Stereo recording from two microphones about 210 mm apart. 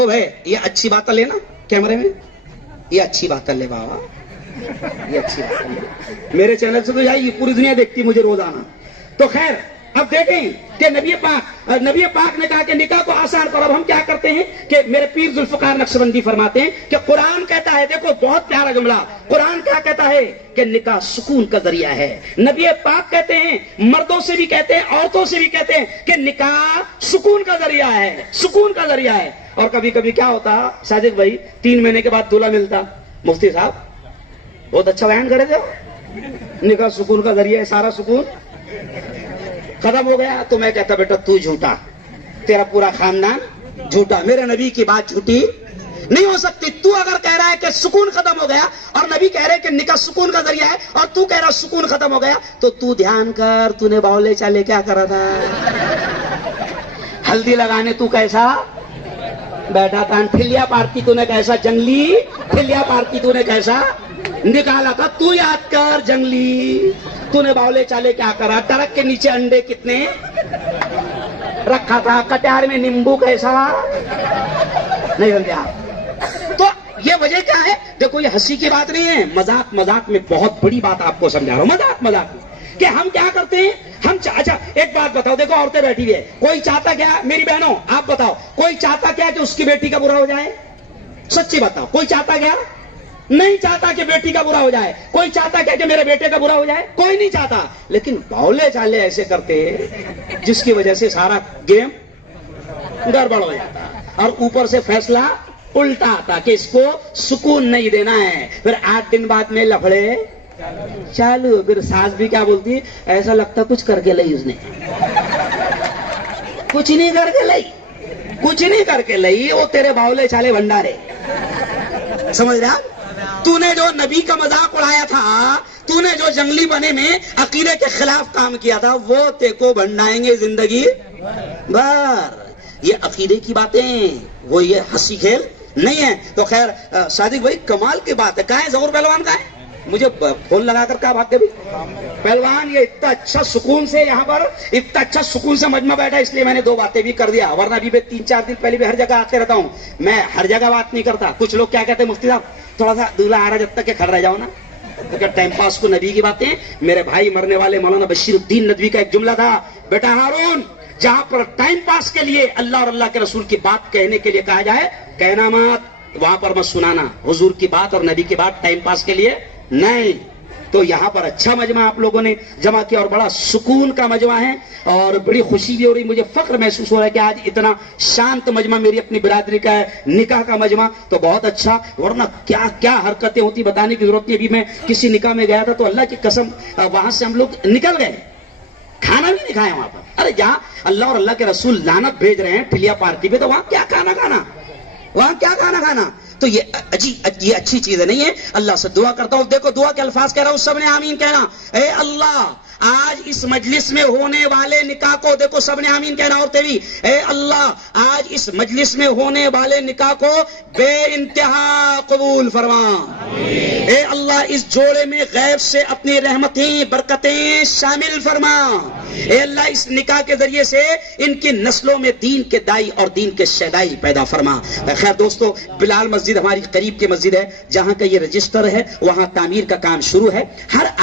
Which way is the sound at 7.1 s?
20° left (ahead or behind).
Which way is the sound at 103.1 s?
40° left (ahead or behind).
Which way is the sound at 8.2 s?
45° left (ahead or behind).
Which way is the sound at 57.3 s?
10° left (ahead or behind).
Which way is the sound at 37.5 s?
40° left (ahead or behind).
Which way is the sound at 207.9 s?
50° left (ahead or behind).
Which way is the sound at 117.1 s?
40° left (ahead or behind).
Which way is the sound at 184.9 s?
40° left (ahead or behind).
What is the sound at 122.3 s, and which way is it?
A man's voice, 55° left (ahead or behind).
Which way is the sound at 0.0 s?
50° left (ahead or behind).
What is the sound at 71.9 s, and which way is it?
Speech, 5° right (ahead or behind).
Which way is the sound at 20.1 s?
25° left (ahead or behind).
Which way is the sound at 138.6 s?
55° left (ahead or behind).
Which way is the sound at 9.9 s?
40° left (ahead or behind).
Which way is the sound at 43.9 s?
55° left (ahead or behind).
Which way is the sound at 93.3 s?
40° left (ahead or behind).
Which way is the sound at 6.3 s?
35° left (ahead or behind).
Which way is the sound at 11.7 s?
45° left (ahead or behind).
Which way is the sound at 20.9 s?
40° left (ahead or behind).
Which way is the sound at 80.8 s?
45° left (ahead or behind).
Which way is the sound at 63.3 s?
45° right (ahead or behind).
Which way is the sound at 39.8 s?
40° left (ahead or behind).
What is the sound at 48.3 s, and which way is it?
A woman's voice, 50° left (ahead or behind).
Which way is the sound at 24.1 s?
35° left (ahead or behind).